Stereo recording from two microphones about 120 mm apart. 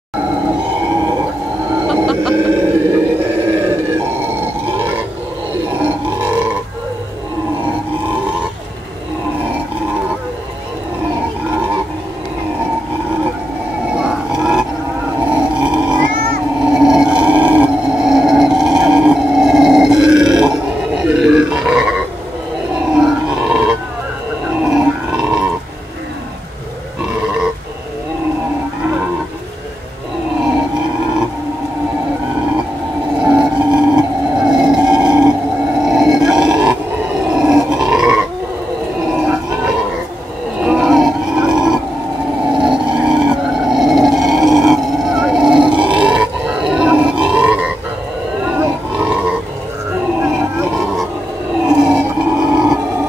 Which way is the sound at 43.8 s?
Centre (ahead or behind).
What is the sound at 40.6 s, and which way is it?
Roar, 5° right (ahead or behind).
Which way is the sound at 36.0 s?
5° right (ahead or behind).